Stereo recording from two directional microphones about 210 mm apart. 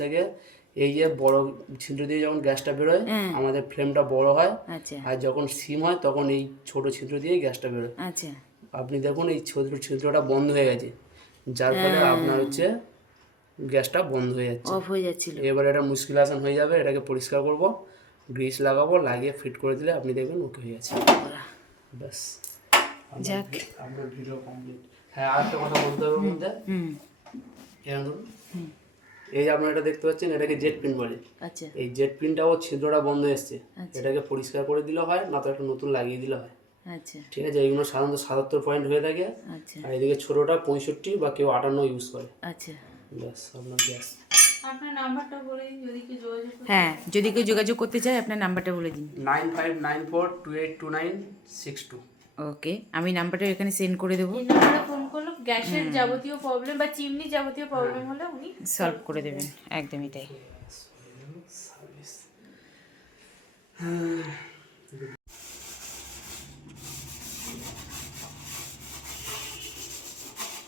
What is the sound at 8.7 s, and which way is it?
Speech, 40° right (ahead or behind).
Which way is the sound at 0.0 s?
45° right (ahead or behind).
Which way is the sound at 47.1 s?
Centre (ahead or behind).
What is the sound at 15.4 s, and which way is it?
Speech, 50° right (ahead or behind).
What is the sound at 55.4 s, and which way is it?
Speech, 5° left (ahead or behind).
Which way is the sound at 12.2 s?
55° right (ahead or behind).